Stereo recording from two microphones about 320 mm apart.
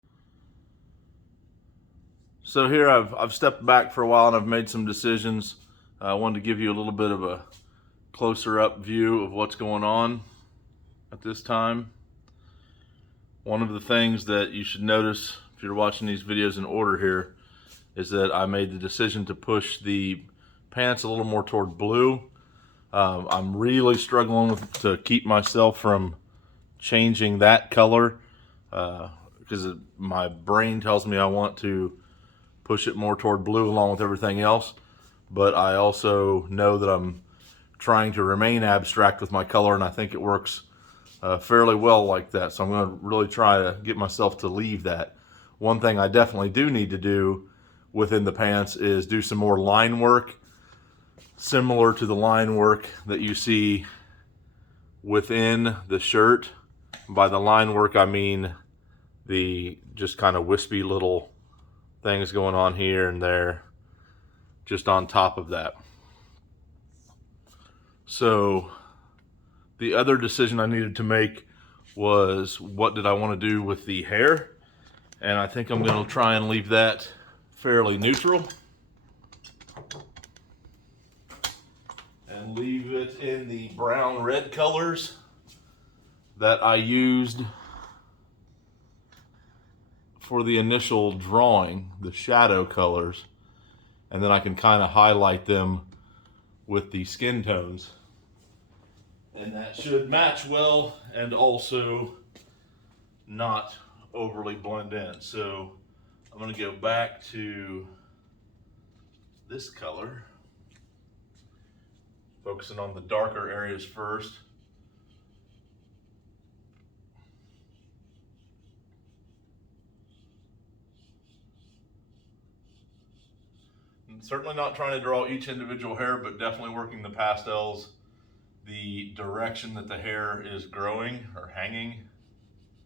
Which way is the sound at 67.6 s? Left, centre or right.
Centre.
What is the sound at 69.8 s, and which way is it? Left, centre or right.
Speech, centre.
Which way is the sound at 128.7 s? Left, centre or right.
Centre.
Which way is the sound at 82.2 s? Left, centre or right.
Right.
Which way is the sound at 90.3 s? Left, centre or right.
Centre.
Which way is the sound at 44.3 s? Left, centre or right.
Centre.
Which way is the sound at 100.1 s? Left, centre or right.
Right.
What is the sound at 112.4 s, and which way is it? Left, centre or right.
Speech, centre.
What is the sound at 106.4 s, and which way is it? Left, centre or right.
Speech, centre.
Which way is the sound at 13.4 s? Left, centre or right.
Centre.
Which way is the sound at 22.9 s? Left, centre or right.
Centre.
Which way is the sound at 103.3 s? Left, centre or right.
Centre.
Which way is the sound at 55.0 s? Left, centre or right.
Centre.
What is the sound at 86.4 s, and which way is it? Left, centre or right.
Speech, centre.